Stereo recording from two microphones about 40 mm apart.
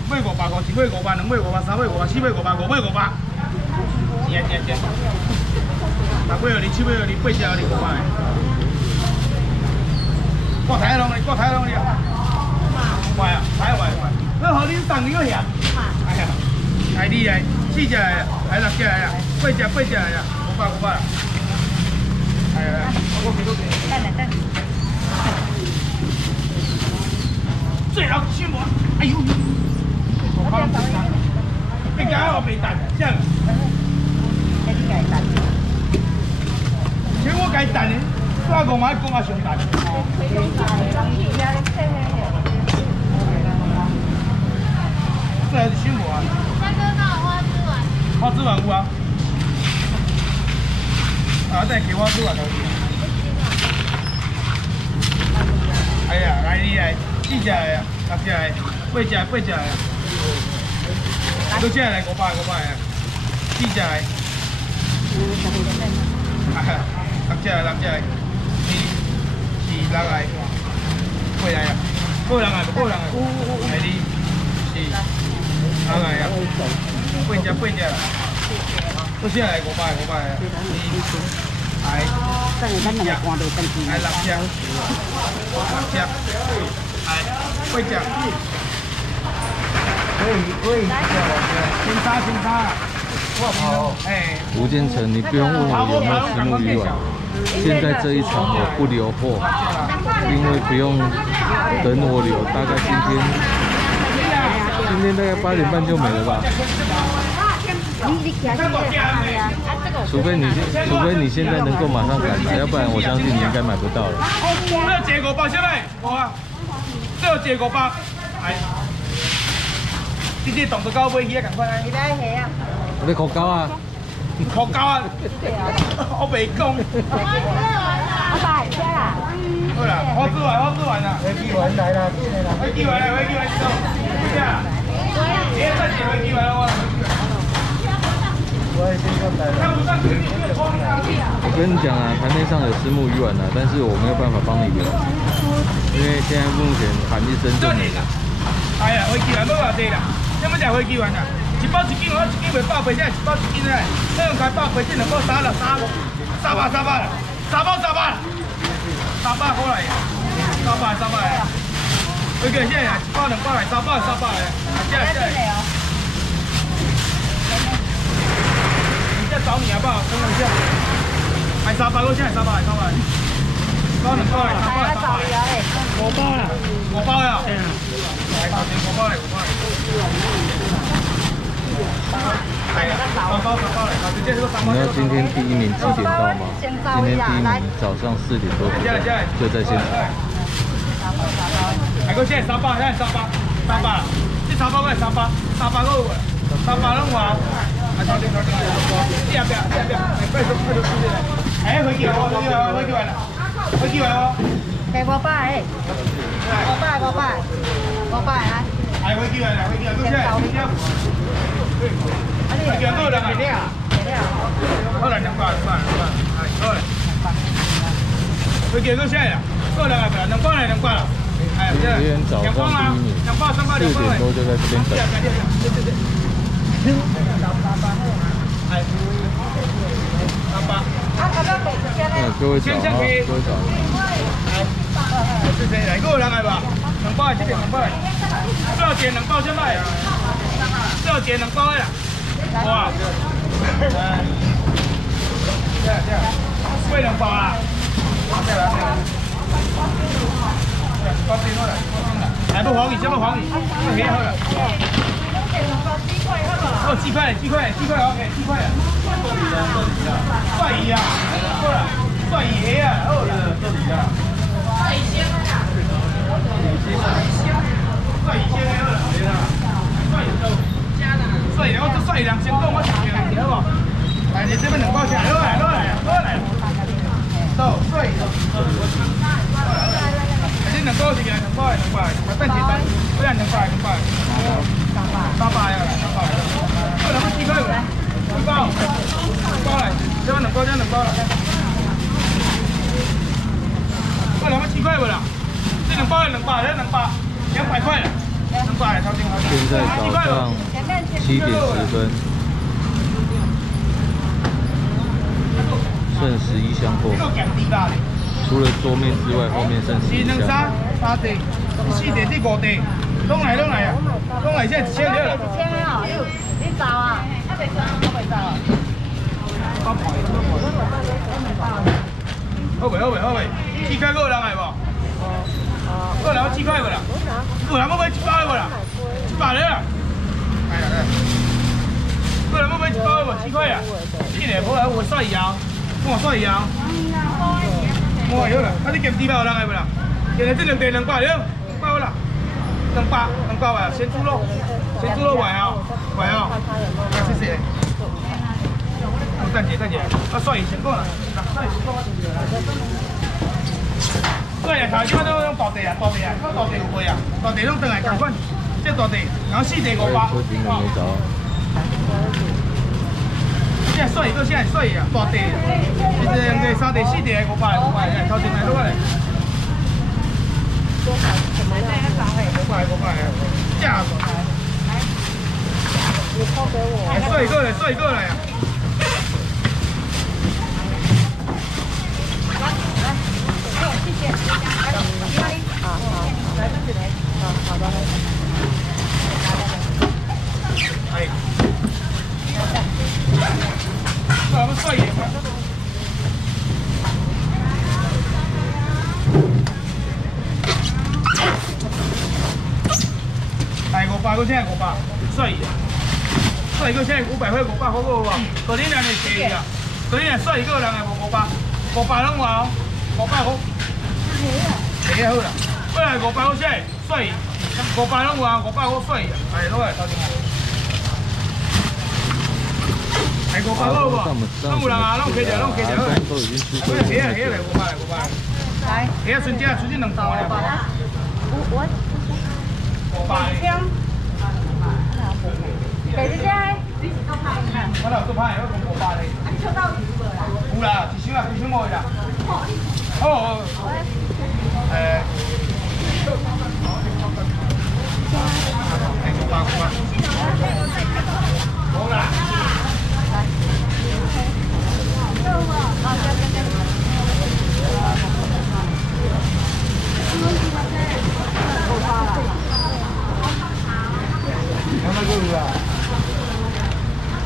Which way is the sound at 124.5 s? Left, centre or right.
Right.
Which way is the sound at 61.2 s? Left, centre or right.
Right.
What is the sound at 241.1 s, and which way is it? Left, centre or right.
Speech, centre.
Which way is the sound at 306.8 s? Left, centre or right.
Centre.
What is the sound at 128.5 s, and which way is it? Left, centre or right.
Vehicle, right.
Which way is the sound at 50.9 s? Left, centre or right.
Right.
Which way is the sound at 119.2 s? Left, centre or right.
Centre.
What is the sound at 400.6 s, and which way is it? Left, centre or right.
Dog, centre.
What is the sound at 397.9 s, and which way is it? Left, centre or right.
Vehicle, centre.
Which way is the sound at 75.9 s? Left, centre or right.
Centre.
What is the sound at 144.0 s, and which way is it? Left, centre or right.
Speech, centre.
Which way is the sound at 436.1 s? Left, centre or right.
Right.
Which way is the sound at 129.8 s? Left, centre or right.
Right.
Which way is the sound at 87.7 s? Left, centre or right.
Centre.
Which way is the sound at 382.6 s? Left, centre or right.
Centre.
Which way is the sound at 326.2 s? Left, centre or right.
Right.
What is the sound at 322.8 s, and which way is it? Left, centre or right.
Speech, centre.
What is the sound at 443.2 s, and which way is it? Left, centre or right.
Speech, right.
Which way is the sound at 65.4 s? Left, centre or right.
Right.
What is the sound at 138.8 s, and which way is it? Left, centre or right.
Speech, centre.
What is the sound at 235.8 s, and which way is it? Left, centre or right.
Vehicle, centre.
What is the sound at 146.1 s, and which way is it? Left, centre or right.
Speech, centre.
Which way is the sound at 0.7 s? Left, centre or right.
Right.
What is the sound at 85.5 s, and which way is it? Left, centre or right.
Speech, centre.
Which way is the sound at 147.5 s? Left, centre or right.
Right.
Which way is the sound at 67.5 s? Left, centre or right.
Right.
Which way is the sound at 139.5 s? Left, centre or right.
Right.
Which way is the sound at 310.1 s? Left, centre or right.
Right.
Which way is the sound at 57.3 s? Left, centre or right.
Centre.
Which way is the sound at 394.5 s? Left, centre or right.
Right.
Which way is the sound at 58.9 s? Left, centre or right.
Right.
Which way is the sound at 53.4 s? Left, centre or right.
Centre.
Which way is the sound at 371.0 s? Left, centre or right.
Right.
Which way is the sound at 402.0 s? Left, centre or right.
Right.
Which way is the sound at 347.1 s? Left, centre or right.
Right.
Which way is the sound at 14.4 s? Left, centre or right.
Right.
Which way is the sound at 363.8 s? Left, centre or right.
Right.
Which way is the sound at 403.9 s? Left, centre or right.
Centre.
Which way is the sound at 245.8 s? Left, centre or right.
Right.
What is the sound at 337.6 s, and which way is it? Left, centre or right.
Speech, centre.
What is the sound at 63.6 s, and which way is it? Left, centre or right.
Speech, centre.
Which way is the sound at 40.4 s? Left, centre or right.
Right.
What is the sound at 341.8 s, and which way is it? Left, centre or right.
Vehicle, right.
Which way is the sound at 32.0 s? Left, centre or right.
Centre.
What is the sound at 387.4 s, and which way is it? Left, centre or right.
Vehicle, right.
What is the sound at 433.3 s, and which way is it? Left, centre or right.
Speech, right.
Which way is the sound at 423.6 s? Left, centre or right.
Centre.